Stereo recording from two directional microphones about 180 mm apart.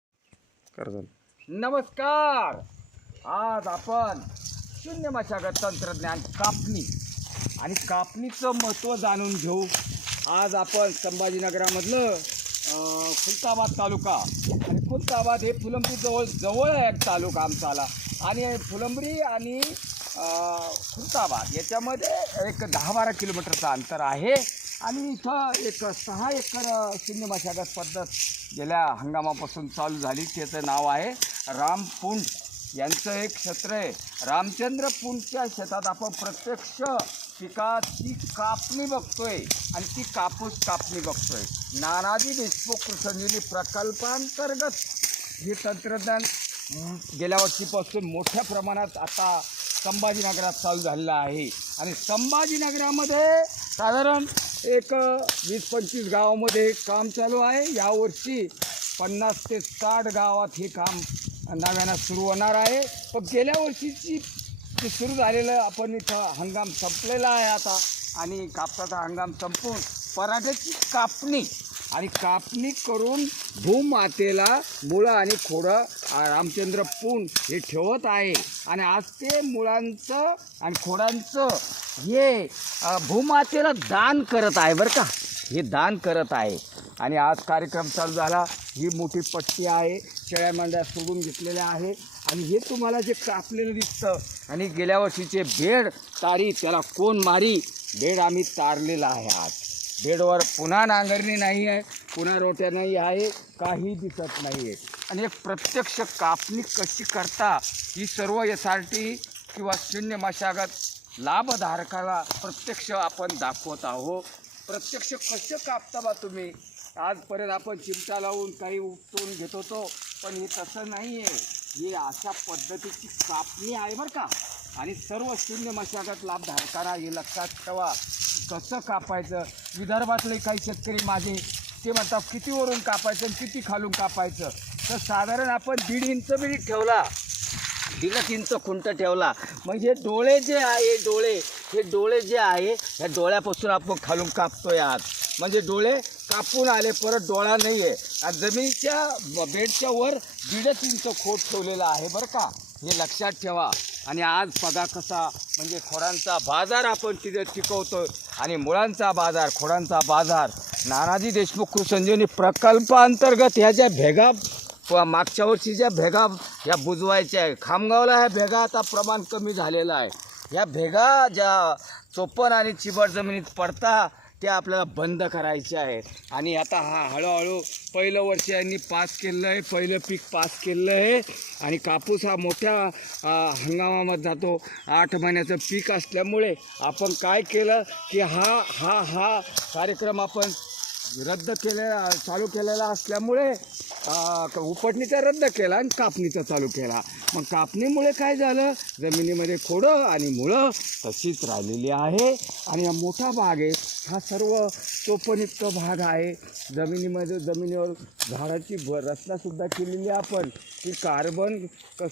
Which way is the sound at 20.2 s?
35° right (ahead or behind).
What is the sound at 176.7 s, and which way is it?
Speech, 55° left (ahead or behind).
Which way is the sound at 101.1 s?
50° left (ahead or behind).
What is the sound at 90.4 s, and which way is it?
Speech, 55° right (ahead or behind).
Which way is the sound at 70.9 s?
15° left (ahead or behind).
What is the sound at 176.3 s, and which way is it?
Speech, 35° left (ahead or behind).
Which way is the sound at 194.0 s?
35° right (ahead or behind).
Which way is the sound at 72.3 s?
50° right (ahead or behind).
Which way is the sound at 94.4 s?
10° right (ahead or behind).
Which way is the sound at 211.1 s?
55° right (ahead or behind).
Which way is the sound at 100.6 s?
5° left (ahead or behind).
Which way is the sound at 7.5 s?
55° left (ahead or behind).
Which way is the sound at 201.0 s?
35° right (ahead or behind).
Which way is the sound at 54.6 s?
40° right (ahead or behind).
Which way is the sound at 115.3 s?
45° left (ahead or behind).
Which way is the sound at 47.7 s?
50° right (ahead or behind).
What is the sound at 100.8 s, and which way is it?
Speech, 20° left (ahead or behind).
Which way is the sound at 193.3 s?
20° right (ahead or behind).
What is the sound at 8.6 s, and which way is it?
Speech, 40° right (ahead or behind).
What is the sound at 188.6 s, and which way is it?
Speech, 45° left (ahead or behind).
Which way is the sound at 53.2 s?
20° right (ahead or behind).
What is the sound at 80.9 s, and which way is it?
Speech, 25° right (ahead or behind).